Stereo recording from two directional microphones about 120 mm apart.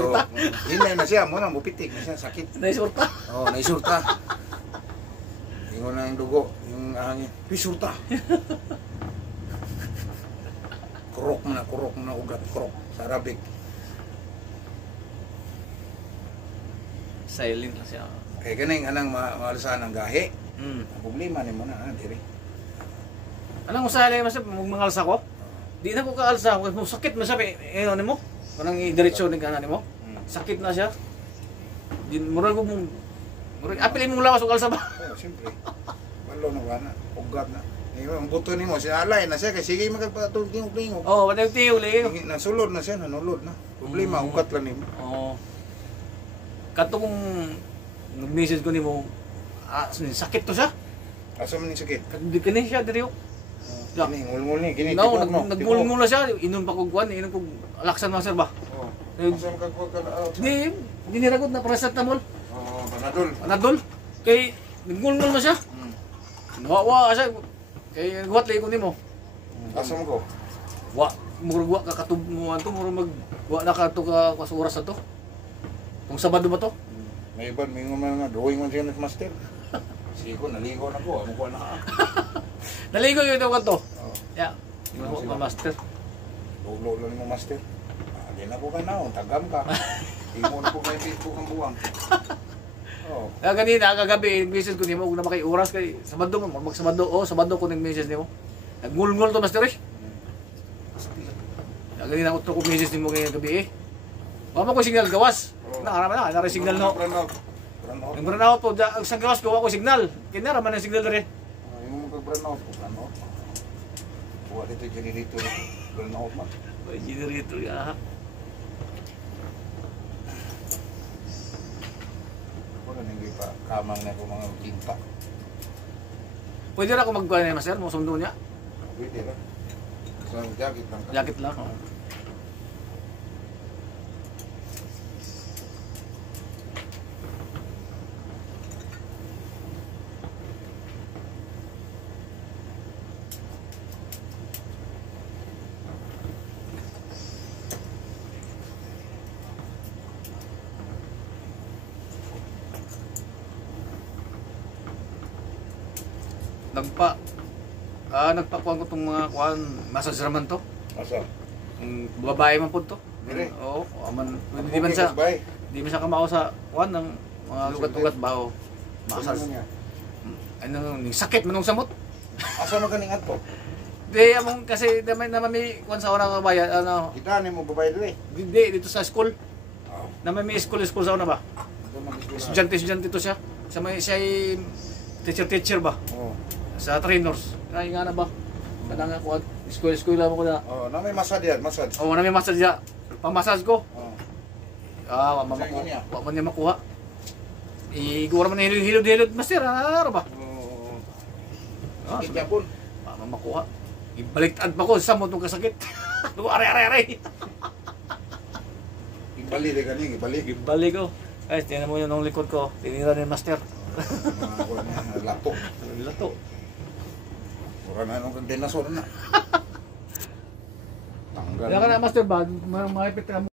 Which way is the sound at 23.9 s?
10° left (ahead or behind).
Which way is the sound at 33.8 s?
5° left (ahead or behind).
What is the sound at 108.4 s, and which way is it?
A man's voice, 5° left (ahead or behind).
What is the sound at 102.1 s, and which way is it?
A man's voice, 5° left (ahead or behind).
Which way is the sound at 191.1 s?
20° right (ahead or behind).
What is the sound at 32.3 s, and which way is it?
Speech, 10° left (ahead or behind).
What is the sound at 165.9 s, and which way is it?
A man's voice, 5° left (ahead or behind).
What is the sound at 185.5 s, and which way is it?
A man's voice, 10° left (ahead or behind).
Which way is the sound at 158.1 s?
5° left (ahead or behind).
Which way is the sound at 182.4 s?
5° left (ahead or behind).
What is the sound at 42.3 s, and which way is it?
Speech, 20° right (ahead or behind).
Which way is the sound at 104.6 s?
10° left (ahead or behind).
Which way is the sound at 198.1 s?
10° left (ahead or behind).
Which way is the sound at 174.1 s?
5° left (ahead or behind).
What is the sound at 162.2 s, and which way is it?
Speech, 10° left (ahead or behind).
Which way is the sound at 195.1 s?
5° left (ahead or behind).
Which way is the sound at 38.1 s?
20° right (ahead or behind).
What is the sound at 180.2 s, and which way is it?
Speech, 5° left (ahead or behind).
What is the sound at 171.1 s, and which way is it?
A man's voice, 5° left (ahead or behind).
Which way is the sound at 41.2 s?
15° left (ahead or behind).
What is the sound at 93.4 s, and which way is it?
A man's voice, 5° left (ahead or behind).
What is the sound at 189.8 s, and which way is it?
Speech, 5° left (ahead or behind).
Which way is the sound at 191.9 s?
15° left (ahead or behind).